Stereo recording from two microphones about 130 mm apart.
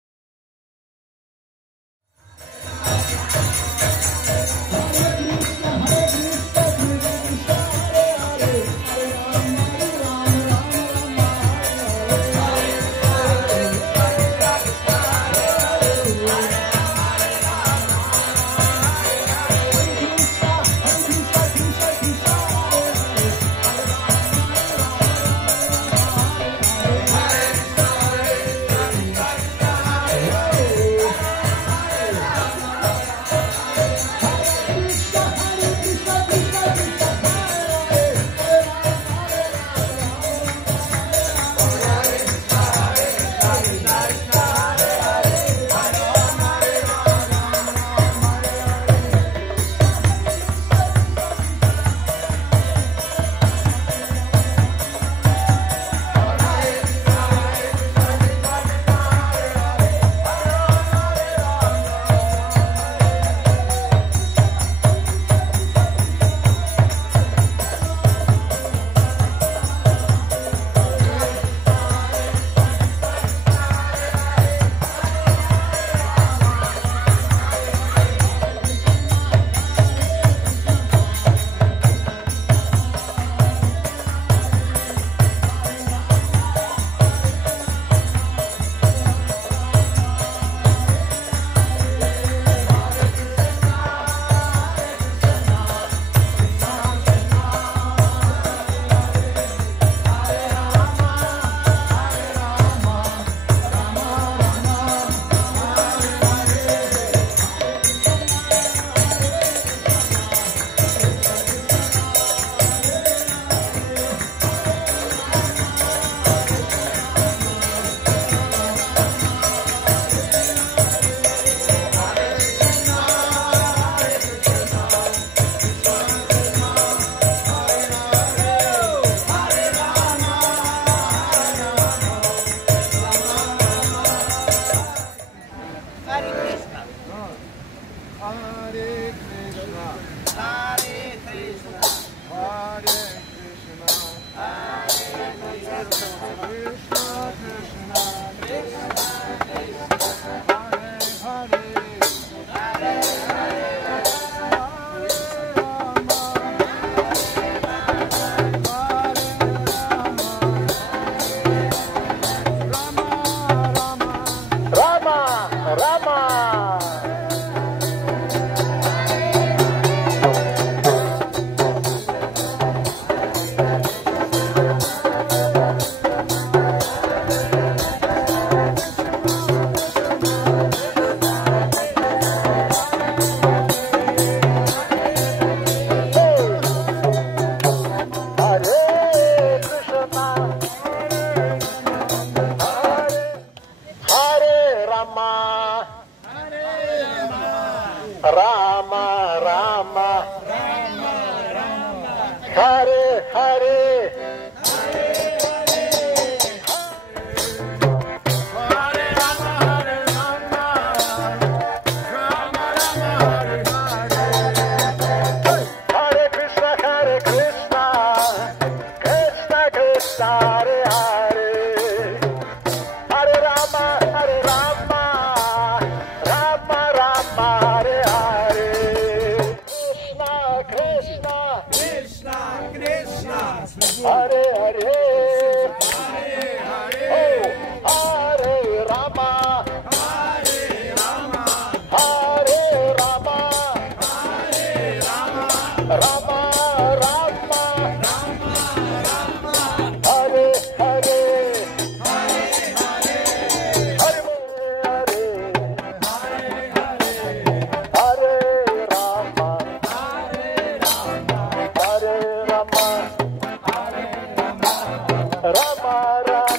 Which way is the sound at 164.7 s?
35° left (ahead or behind).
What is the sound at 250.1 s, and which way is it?
Music, 30° left (ahead or behind).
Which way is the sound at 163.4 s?
5° left (ahead or behind).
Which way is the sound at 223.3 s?
20° left (ahead or behind).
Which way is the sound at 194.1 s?
35° left (ahead or behind).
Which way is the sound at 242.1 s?
35° left (ahead or behind).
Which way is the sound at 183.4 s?
15° right (ahead or behind).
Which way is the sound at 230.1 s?
45° left (ahead or behind).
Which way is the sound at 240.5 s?
70° left (ahead or behind).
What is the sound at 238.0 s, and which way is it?
Music, 35° left (ahead or behind).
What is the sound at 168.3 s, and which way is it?
Music, 35° left (ahead or behind).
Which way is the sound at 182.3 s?
30° left (ahead or behind).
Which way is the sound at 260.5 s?
Centre (ahead or behind).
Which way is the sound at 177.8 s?
35° left (ahead or behind).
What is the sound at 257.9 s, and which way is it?
Music, 30° left (ahead or behind).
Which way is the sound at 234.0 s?
40° left (ahead or behind).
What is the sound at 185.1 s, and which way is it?
Music, 45° left (ahead or behind).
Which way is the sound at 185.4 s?
25° left (ahead or behind).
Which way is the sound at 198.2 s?
25° left (ahead or behind).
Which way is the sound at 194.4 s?
20° left (ahead or behind).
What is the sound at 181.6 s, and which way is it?
Music, 15° left (ahead or behind).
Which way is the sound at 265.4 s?
25° left (ahead or behind).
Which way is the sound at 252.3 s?
70° left (ahead or behind).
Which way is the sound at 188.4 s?
25° left (ahead or behind).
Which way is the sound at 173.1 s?
30° left (ahead or behind).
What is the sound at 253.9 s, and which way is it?
Music, 30° left (ahead or behind).